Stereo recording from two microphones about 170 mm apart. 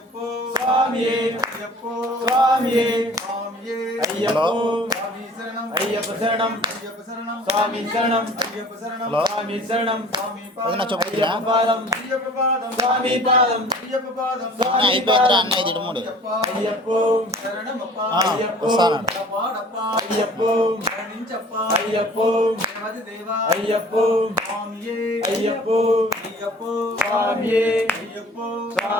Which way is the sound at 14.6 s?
30° right (ahead or behind).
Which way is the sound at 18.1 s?
25° right (ahead or behind).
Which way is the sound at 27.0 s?
10° right (ahead or behind).